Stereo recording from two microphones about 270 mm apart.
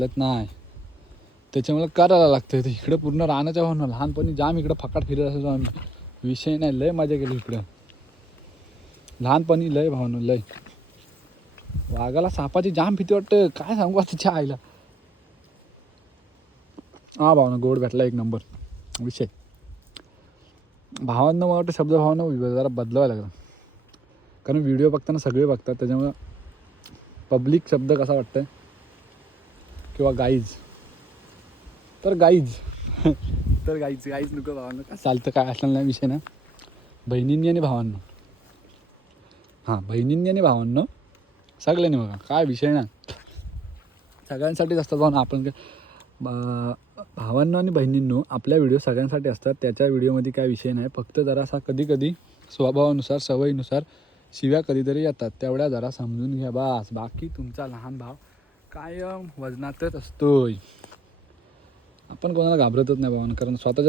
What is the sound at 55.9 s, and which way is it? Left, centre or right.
Speech, centre.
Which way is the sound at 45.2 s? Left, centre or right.
Centre.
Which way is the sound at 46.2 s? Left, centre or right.
Right.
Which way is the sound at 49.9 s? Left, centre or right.
Right.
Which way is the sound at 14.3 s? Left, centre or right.
Centre.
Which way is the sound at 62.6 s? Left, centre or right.
Centre.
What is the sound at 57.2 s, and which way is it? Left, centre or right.
Speech, centre.